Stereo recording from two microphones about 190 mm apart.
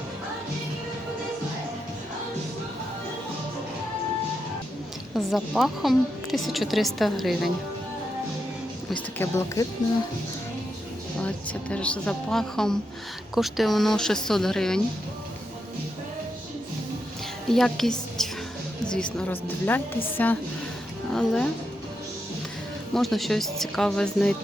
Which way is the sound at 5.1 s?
Centre (ahead or behind).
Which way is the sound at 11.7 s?
5° left (ahead or behind).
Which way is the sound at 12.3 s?
5° left (ahead or behind).